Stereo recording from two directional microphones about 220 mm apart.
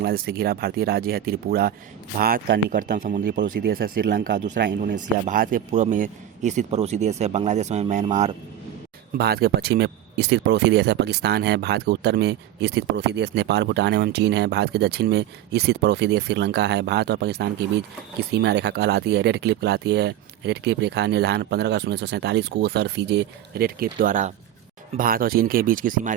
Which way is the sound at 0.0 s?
45° right (ahead or behind).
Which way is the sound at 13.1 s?
50° right (ahead or behind).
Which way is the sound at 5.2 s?
40° right (ahead or behind).